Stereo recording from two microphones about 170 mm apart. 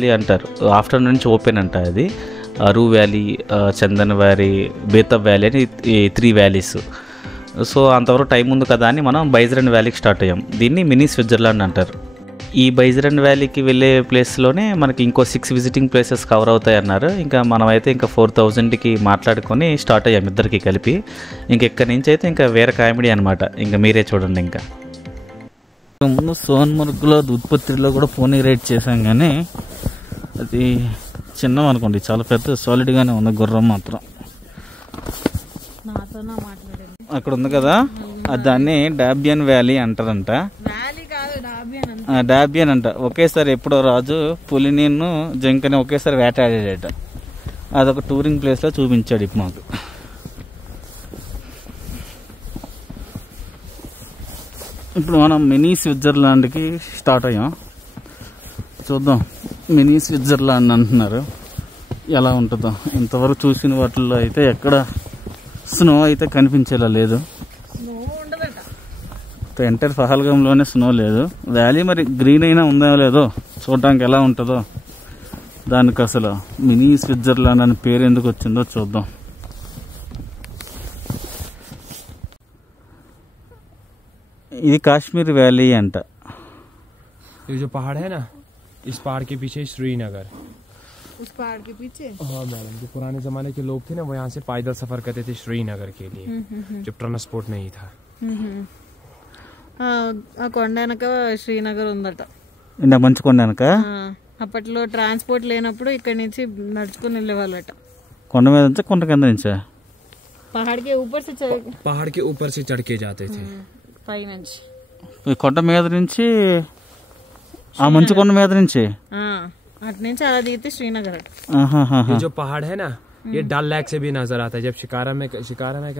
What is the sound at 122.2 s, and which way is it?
Speech, 5° right (ahead or behind).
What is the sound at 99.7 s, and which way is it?
Speech, 90° left.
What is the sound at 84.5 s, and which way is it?
Speech, 15° left (ahead or behind).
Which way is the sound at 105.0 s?
90° left.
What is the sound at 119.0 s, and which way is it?
Speech, 90° left.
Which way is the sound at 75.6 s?
10° left (ahead or behind).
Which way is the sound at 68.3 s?
75° right (ahead or behind).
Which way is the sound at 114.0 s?
25° right (ahead or behind).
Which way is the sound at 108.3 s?
15° left (ahead or behind).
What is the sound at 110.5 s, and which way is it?
Speech, 40° left (ahead or behind).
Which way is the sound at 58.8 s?
15° left (ahead or behind).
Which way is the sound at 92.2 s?
35° left (ahead or behind).